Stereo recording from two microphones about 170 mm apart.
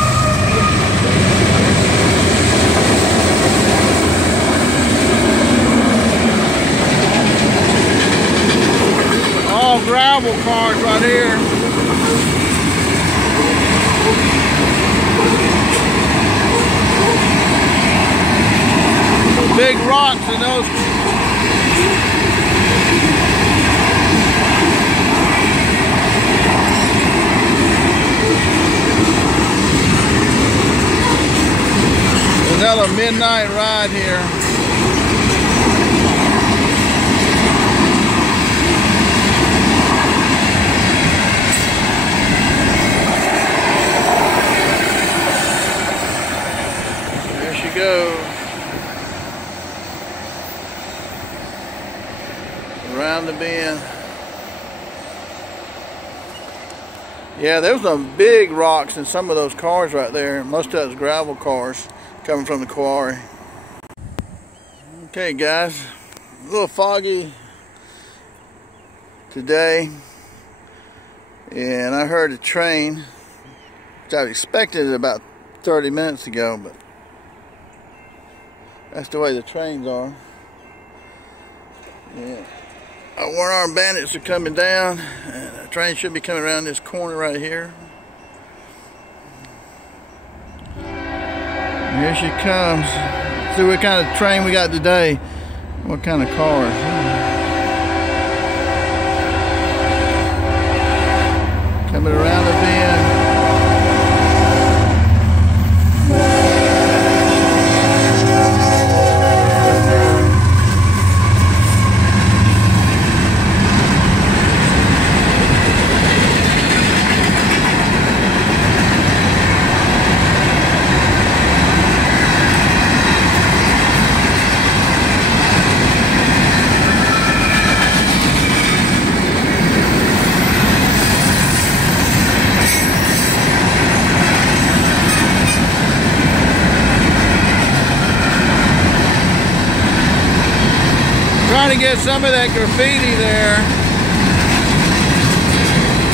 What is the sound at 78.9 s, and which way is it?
Speech, 20° left (ahead or behind).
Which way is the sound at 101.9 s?
5° left (ahead or behind).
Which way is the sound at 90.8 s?
Centre (ahead or behind).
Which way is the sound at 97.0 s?
Centre (ahead or behind).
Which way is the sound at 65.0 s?
5° left (ahead or behind).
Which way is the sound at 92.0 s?
10° left (ahead or behind).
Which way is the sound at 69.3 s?
20° left (ahead or behind).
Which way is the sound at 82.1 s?
70° left (ahead or behind).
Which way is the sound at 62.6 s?
10° right (ahead or behind).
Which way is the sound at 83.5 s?
15° left (ahead or behind).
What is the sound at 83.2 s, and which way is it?
Speech, 20° left (ahead or behind).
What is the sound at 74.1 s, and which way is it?
Speech, 20° left (ahead or behind).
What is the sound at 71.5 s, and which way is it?
Speech, 15° left (ahead or behind).